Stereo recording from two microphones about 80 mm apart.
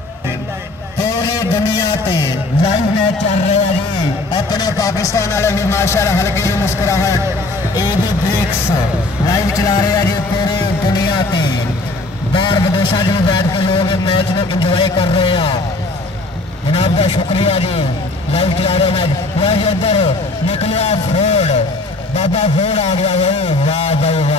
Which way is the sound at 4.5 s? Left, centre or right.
Left.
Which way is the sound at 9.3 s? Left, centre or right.
Left.